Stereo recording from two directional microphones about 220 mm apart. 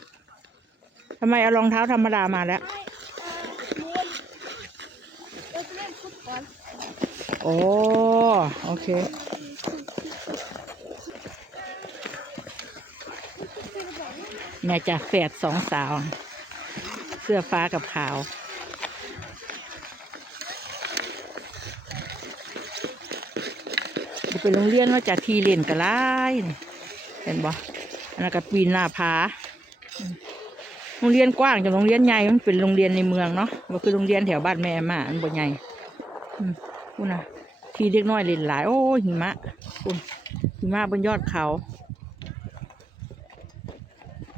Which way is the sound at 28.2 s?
10° right (ahead or behind).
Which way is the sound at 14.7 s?
10° right (ahead or behind).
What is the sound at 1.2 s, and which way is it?
Speech, 10° right (ahead or behind).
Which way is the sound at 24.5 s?
50° right (ahead or behind).